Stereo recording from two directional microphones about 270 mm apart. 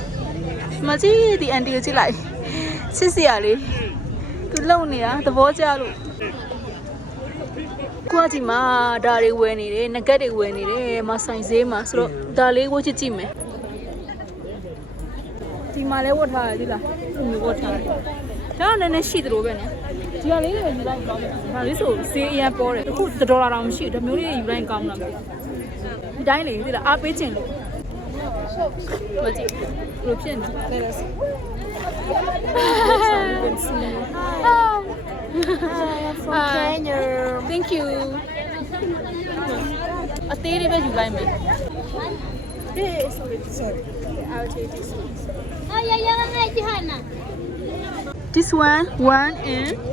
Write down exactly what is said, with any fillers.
မကြီးဒီအန်တီကိုကြည့်လိုက်စစ်စရာလေးသူလုံနေတာသဘောကျလို့ကိုကကြီးမှာဒါတွေဝယ်နေတယ်ငကက်တွေဝယ်နေတယ်မဆိုင်ဈေးမှာဆိုတော့ဒါလေးကိုကြည့်ကြည့်မယ်ဒီမှာလဲဝတ်ထားရည်လားသူ့မျိုးဝတ်ထားတယ်ဒါကလည်းနည်းရှိသလိုပဲနဲ့ဒီကလေးတွေယူလိုက်ကောင်းတယ်ဒါလေးဆိုဈေးအရင်ပေါ်တယ်အခုဒေါ်လာတောင်မရှိဘူးဒါမျိုးလေးယူလိုက်ကောင်းလားမသိဘူးဒီတိုင်းလေဒီလားအားပေးချင်လို့မကြည့်ဘယ်လိုဖြစ်နေလဲfrom Kenya thank you အသေးလေးပဲယူလိုက်မယ် This sorry sorry I'll take this one. Oh yeah yeah, ngay Johanna. This one, one and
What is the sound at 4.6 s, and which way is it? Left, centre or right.
Speech, centre.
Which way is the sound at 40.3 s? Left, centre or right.
Centre.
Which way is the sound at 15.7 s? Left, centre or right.
Centre.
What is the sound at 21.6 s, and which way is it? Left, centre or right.
Speech, centre.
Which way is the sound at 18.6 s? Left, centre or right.
Centre.